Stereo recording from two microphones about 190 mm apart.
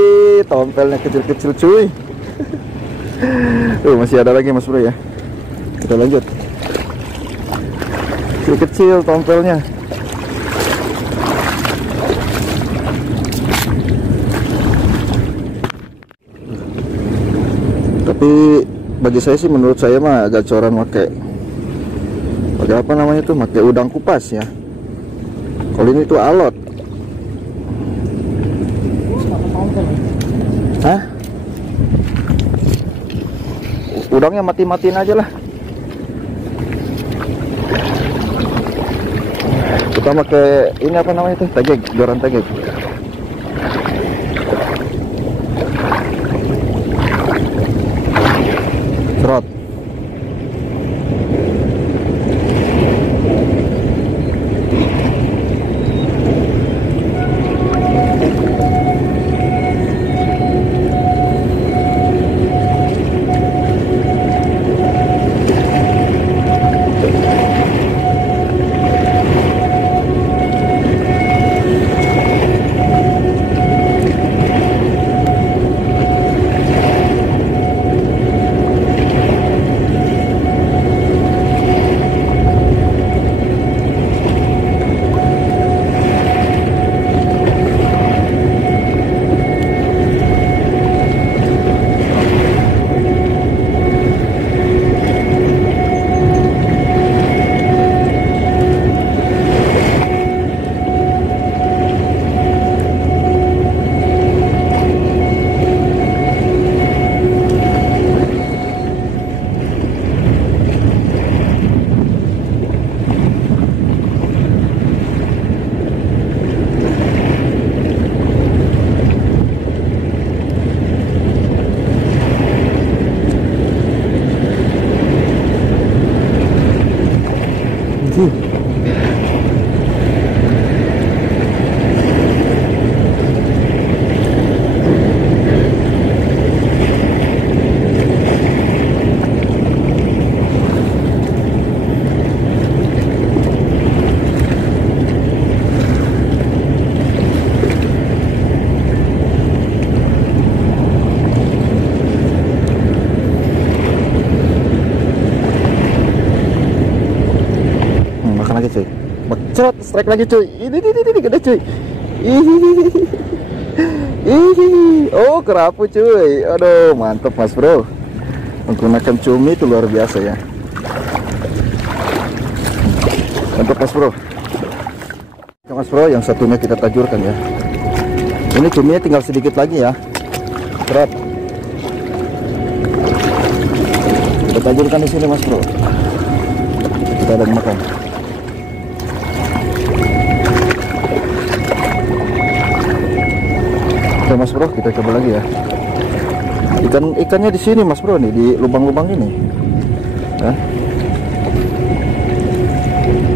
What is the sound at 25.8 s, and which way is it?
Speech, 10° right (ahead or behind).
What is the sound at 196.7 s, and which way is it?
Speech, 15° right (ahead or behind).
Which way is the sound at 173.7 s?
10° right (ahead or behind).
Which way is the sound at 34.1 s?
5° right (ahead or behind).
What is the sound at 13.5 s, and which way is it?
Boat, centre (ahead or behind).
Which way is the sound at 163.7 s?
10° right (ahead or behind).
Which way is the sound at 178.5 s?
Centre (ahead or behind).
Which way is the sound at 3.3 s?
Centre (ahead or behind).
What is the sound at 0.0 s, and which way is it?
Boat, 10° right (ahead or behind).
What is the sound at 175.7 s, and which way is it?
Speech, 10° right (ahead or behind).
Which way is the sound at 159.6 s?
20° right (ahead or behind).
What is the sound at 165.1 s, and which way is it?
Speech, 10° right (ahead or behind).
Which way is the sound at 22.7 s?
10° right (ahead or behind).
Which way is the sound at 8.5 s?
5° right (ahead or behind).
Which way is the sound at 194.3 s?
5° right (ahead or behind).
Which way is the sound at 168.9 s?
20° right (ahead or behind).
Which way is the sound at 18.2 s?
10° right (ahead or behind).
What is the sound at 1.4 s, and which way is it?
Speech, 15° right (ahead or behind).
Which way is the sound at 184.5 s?
25° right (ahead or behind).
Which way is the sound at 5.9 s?
30° right (ahead or behind).